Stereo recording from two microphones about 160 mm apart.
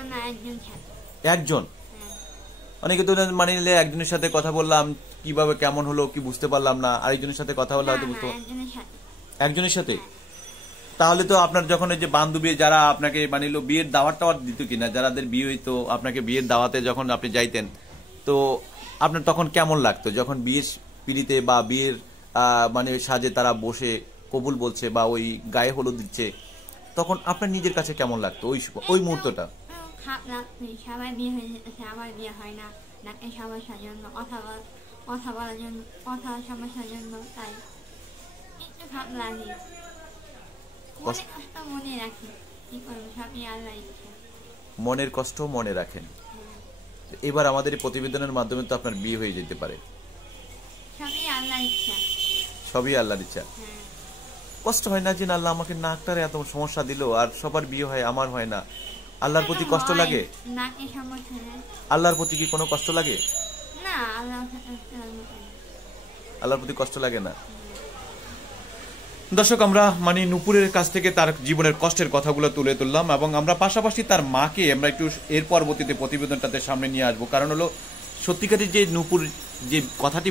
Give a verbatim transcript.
না একজন একজন অনেকে তো মানে একজনের সাথে কথা বললাম কিভাবে কেমন হলো কি বুঝতে পারলাম না আরেকজনের সাথে কথা বললে হয়তো বুঝতে একজনের সাথে তাহলে তো আপনার যখন এই যে বান্ধবী যারা আপনাকে মানে বিয়ের দাওয়াত টাওয়াত দিত কিনা যারাদের বিয়ে হইতো আপনাকে বিয়ের দাওয়াতে যখন আপনি যাইতেন তো আপনার তখন কেমন লাগতো যখন বিয়ের পিড়িতে বা বিয়ের মানে সাজে তারা বসে কবুল বলছে বা ওই গায়ে হলুদ দিচ্ছে তখন আপনার নিজের কাছে কেমন লাগতো ওই ওই মুহূর্তটা সবাই বিয়ে হয়ে যেতেছে আমার বিয়ে হয় না নাকি সমস্যার জন্য কথা কথা বলার জন্য কথা সমস্যার জন্য তাই একটু খারাপ লাগে মনে কষ্ট মনে রাখি কি করবো সবই আল্লাহ ইচ্ছা মনের কষ্ট মনে রাখেন এবার আমাদের এই প্রতিবেদনের মাধ্যমে তো আপনার বিয়ে হয়ে যেতে পারে সবই আল্লাহ ইচ্ছা সবই আল্লাহর ইচ্ছা কষ্ট হয় না যে আল্লাহ আমাকে নাকটারে এত সমস্যা দিল আর সবার বিয়ে হয় আমার হয় না আল্লাহর প্রতি কষ্ট লাগে নাকি সমস্যা আল্লাহর প্রতি কি কোনো কষ্ট লাগে না আল্লাহর প্রতি কষ্ট লাগে না দর্শক আমরা মানে নুপুরের কাছ থেকে তার জীবনের কষ্টের কথাগুলো তুলে তুললাম এবং আমরা পাশাপাশি তার মাকে আমরা একটু এর পরবর্তীতে প্রতিবেদনটাতে সামনে নিয়ে আসবো কারণ হলো সত্যিকারের যে নুপুর যে কথাটি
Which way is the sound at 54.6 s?
15° left (ahead or behind).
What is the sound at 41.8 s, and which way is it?
Speech, 10° left (ahead or behind).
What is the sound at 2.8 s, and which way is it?
A man's voice, 20° left (ahead or behind).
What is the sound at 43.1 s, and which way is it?
Speech, 10° left (ahead or behind).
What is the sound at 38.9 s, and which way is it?
A woman's voice, 10° left (ahead or behind).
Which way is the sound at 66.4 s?
20° left (ahead or behind).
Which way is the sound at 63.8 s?
10° left (ahead or behind).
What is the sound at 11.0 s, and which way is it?
A man's voice, 25° left (ahead or behind).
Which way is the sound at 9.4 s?
30° left (ahead or behind).